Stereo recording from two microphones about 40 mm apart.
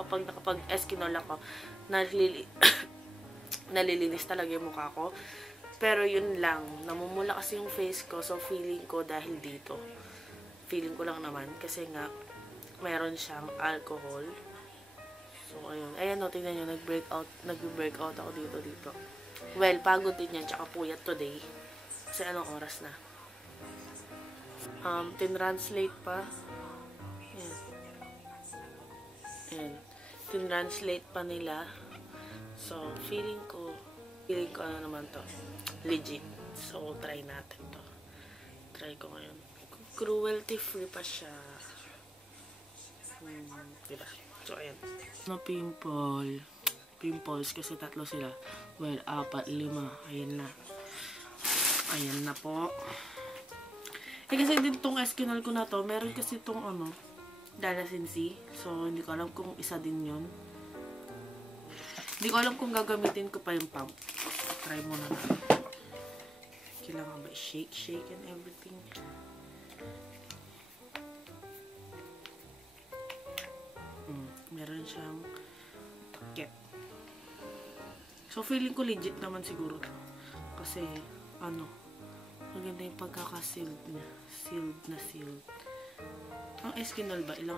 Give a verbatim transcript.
Kapag nakapag-eskinol ako, nalili nalilinis talaga yung mukha ko. Pero yun lang, namumula kasi yung face ko. So, feeling ko dahil dito. Feeling ko lang naman. Kasi nga, meron siyang alcohol. So, ayun. Ayan o, tingnan nyo, nag-breakout, nag-breakout ako dito, dito. Well, pagod din yan, tsaka puyat today. Kasi anong oras na? Um, tin-translate pa. Ayan. Ayan. Tin-translate pa nila. So, feeling ko, feeling ko ano naman to. Legit. So, try natin to. Try ko ngayon. Cruelty-free pa siya. Hmm, diba? So, ayan. Na pimple. Pimples kasi tatlo sila. Well, apat, lima. Ayan na. Ayan na po. Eh, kasi din tong eskinol ko na to, meron kasi tong ano, Dalasin C. So, hindi ko alam kung isa din yun. Hindi ko alam kung gagamitin ko pa yung pump. Try mo na. Kailangan ba shake, shake and everything. Hmm, meron siyang takip. So, feeling ko legit naman siguro to. Kasi, ano, maganda yung pagkaka-sealed niya. Sealed na sealed. Ang eskinol ba? Ilang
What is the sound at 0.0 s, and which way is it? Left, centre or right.
Speech, centre.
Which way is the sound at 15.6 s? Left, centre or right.
Centre.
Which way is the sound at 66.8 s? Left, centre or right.
Centre.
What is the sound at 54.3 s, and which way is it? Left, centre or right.
Speech, centre.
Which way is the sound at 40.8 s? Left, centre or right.
Centre.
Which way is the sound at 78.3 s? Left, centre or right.
Centre.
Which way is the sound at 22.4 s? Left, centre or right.
Centre.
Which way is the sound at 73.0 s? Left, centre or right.
Centre.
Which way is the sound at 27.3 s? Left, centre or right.
Left.